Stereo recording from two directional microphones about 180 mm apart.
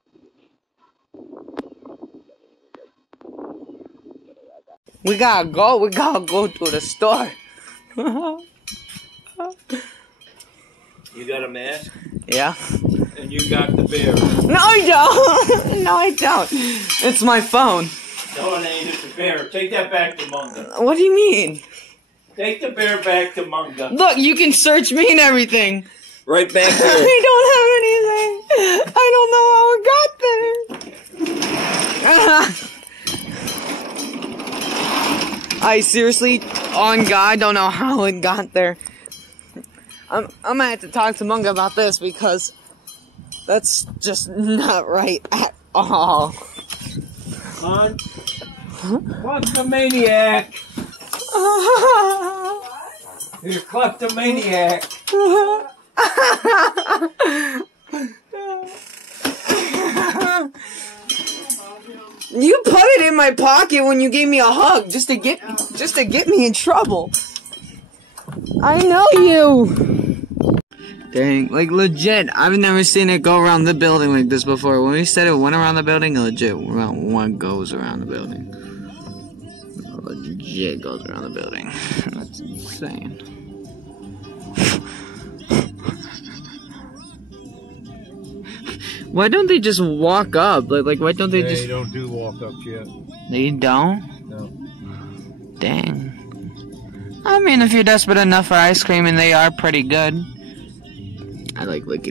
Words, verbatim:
We gotta go. We gotta go to the store. You got a mask? Yeah. And you got the bear. No, I don't. No, I don't. It's my phone. No, it ain't. It's a bear. Take that back to Munga. What do you mean? Take the bear back to Munga. Look, you can search me and everything. Right back here. I don't have anything. I don't know how it got there. I seriously, on God, don't know how it got there. I'm, I'm gonna have to talk to Munga about this because that's just not right at all. Come on. Kleptomaniac. You're a kleptomaniac. You put it in my pocket when you gave me a hug just to get just to get me in trouble. I know you. Dang, like legit, I've never seen it go around the building like this before. When we said it went around the building, it legit one goes around the building. It legit goes around the building. That's insane. Why don't they just walk up? Like, like why don't they, they just... They don't do walk-ups yet. They don't? No. Dang. I mean, if you're desperate enough for ice cream, and they are pretty good. I like licking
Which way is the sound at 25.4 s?
45° left (ahead or behind).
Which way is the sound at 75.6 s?
50° right (ahead or behind).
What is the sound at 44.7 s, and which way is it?
Speech, 40° right (ahead or behind).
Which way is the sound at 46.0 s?
20° right (ahead or behind).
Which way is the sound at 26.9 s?
65° left (ahead or behind).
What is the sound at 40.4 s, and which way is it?
Speech, centre (ahead or behind).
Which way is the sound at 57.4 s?
10° right (ahead or behind).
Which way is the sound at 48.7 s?
25° right (ahead or behind).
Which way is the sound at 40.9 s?
5° right (ahead or behind).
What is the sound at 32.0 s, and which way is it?
Speech, 40° left (ahead or behind).